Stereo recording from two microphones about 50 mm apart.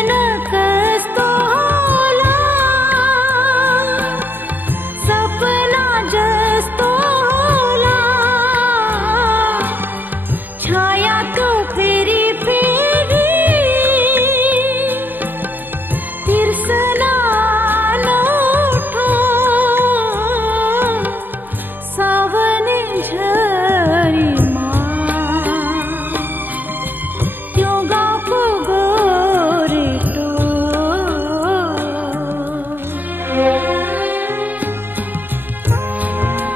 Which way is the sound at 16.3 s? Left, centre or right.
Right.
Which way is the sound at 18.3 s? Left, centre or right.
Right.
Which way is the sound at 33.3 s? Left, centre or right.
Right.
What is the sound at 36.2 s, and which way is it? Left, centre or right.
Music, right.